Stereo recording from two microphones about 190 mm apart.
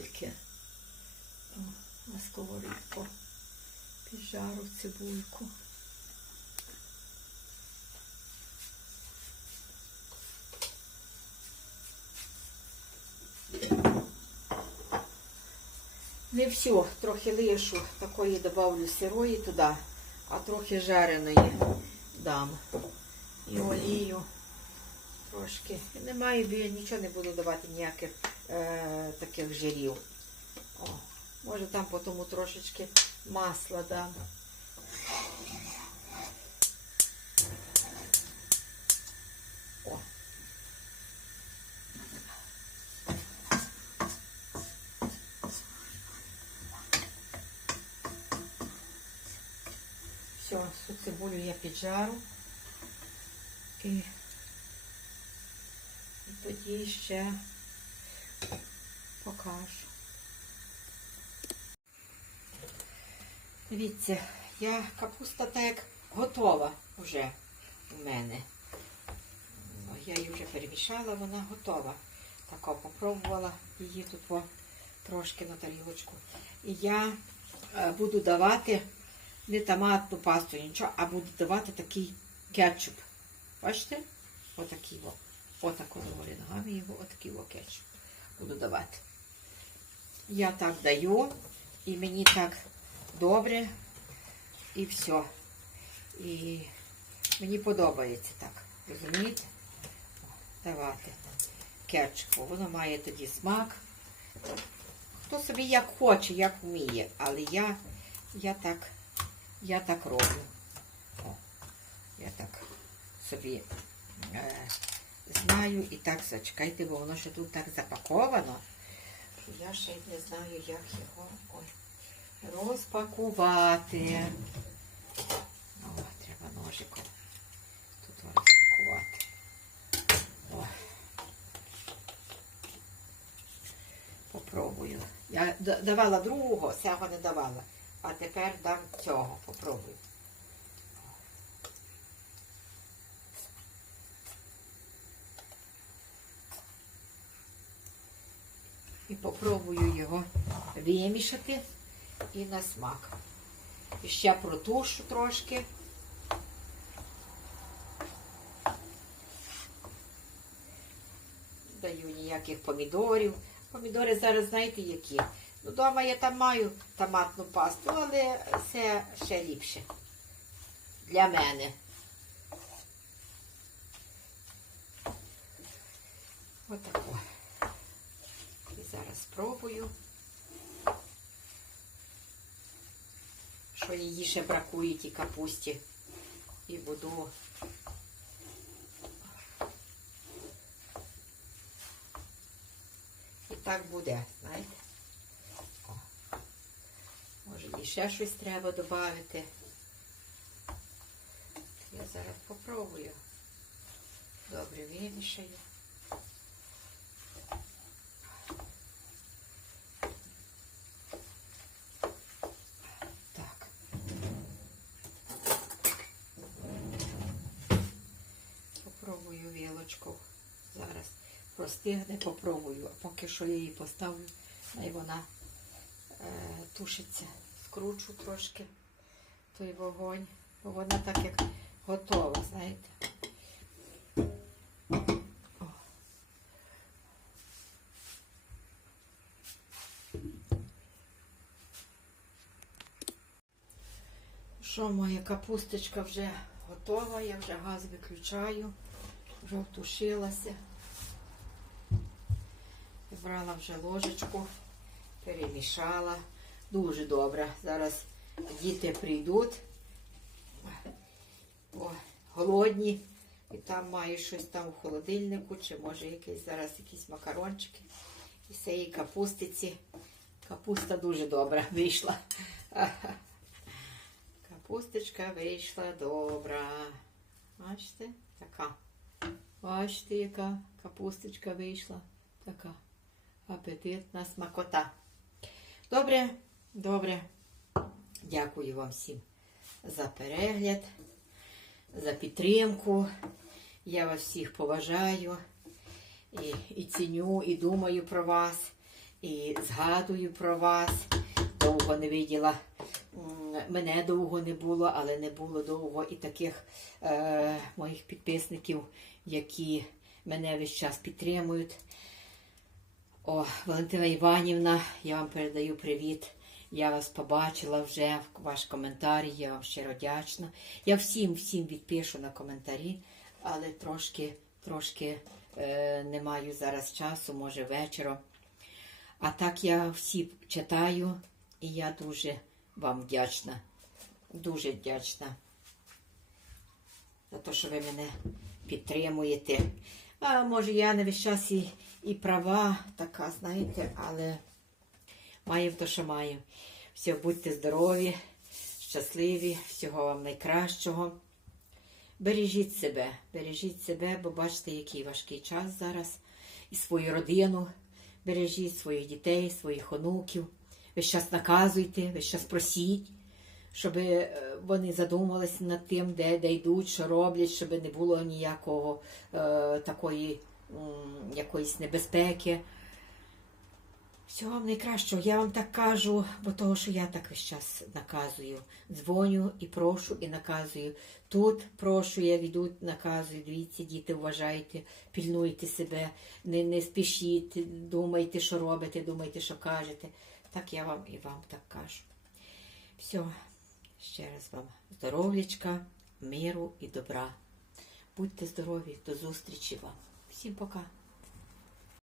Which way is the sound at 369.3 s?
30° right (ahead or behind).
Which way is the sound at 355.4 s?
35° right (ahead or behind).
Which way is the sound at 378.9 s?
35° right (ahead or behind).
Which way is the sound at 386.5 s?
35° right (ahead or behind).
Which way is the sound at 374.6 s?
30° right (ahead or behind).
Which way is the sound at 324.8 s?
35° right (ahead or behind).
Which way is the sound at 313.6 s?
35° right (ahead or behind).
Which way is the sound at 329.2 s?
35° right (ahead or behind).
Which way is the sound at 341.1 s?
30° right (ahead or behind).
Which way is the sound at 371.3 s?
30° right (ahead or behind).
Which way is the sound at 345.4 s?
35° right (ahead or behind).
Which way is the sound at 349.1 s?
35° right (ahead or behind).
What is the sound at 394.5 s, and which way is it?
Speech, 35° right (ahead or behind).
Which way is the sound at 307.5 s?
35° right (ahead or behind).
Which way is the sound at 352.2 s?
35° right (ahead or behind).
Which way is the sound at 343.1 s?
20° right (ahead or behind).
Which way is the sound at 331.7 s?
30° right (ahead or behind).